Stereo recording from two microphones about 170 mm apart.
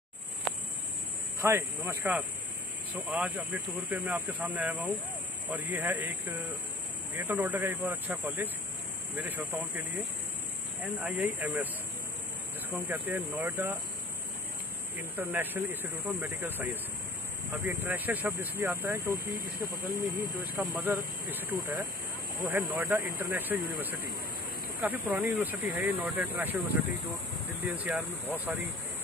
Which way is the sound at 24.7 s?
10° right (ahead or behind).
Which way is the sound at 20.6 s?
10° right (ahead or behind).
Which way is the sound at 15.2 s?
10° right (ahead or behind).